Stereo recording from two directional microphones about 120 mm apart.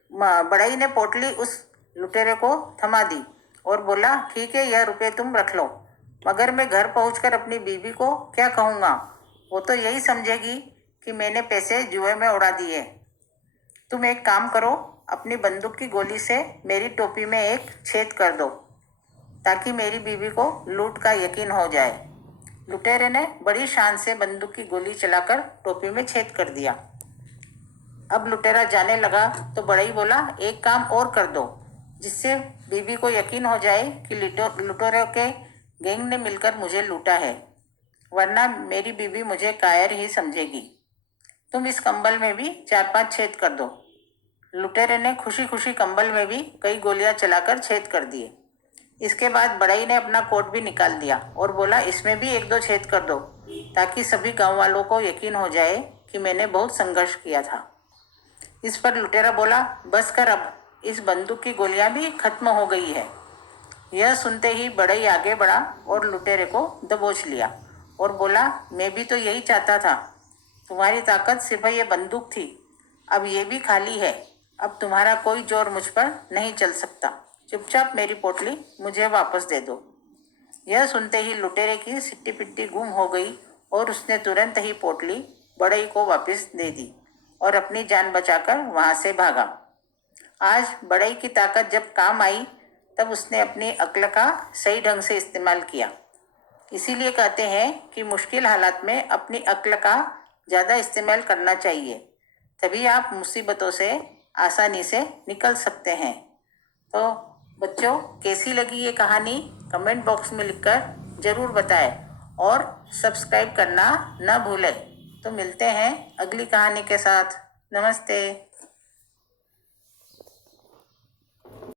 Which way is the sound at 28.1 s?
40° left (ahead or behind).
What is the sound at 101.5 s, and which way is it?
A woman's voice, 45° left (ahead or behind).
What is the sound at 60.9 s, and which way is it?
A woman's voice, 45° left (ahead or behind).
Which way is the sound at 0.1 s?
35° left (ahead or behind).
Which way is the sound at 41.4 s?
45° left (ahead or behind).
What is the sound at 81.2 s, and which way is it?
Speech, 45° left (ahead or behind).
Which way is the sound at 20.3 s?
30° left (ahead or behind).